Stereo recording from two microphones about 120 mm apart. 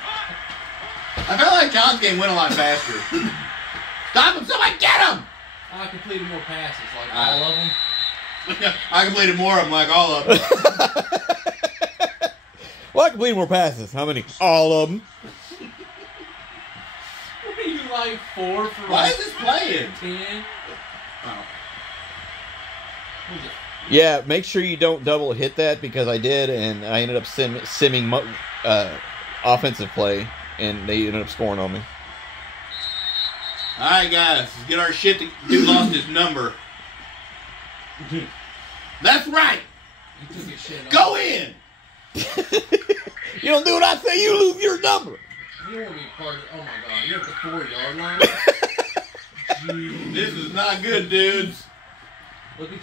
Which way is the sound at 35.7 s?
40° right (ahead or behind).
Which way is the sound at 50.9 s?
35° right (ahead or behind).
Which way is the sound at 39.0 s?
35° right (ahead or behind).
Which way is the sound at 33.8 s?
40° right (ahead or behind).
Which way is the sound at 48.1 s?
20° right (ahead or behind).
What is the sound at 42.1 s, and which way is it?
Speech, 25° right (ahead or behind).